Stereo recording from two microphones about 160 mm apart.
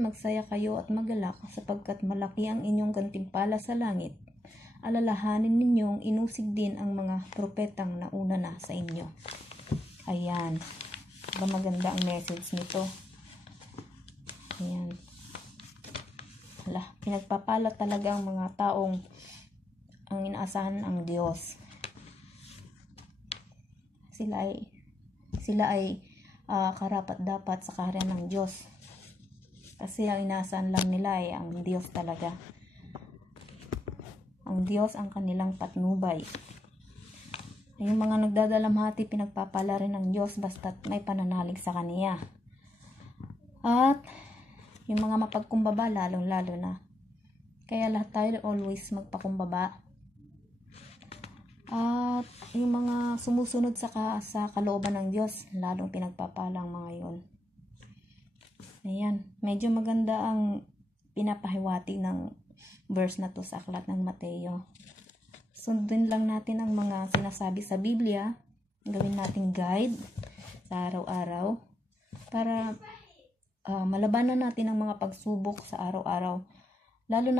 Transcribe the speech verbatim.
Magsaya kayo at magalak sapagkat malaki ang inyong gantimpala sa langit. Alalahanin ninyong inusig din ang mga propetang nauna na sa inyo. Ayan. Ba maganda ang message nito. Ayan. Hala, pinagpapala talaga ang mga taong ang inaasahan ang Diyos. Sila ay sila ay uh, karapat-dapat sa kaharian ng Diyos. Kasi ang inaasahan lang nila ay ang Diyos talaga. Ang Diyos ang kanilang patnubay. Yung mga nagdadalamhati, pinagpapala rin ng Diyos basta't may pananalig sa Kaniya. At yung mga mapagkumbaba, lalong-lalo na. Kaya lahat tayo always magpakumbaba. At yung mga sumusunod sa, ka, sa kalooban ng Diyos, lalong pinagpapala ang mga yon. Ayan, medyo maganda ang pinapahiwati ng verse na to sa aklat ng Mateo. Sundin lang natin ang mga sinasabi sa Biblia, gawin nating guide sa araw-araw para uh, malabanan natin ang mga pagsubok sa araw-araw. Lalo na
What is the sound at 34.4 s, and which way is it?
Speech, 10° right (ahead or behind).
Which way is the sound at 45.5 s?
15° right (ahead or behind).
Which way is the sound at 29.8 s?
15° right (ahead or behind).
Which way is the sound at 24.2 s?
20° right (ahead or behind).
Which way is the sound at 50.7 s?
40° left (ahead or behind).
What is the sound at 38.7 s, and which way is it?
A woman's voice, 15° right (ahead or behind).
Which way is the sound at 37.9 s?
10° right (ahead or behind).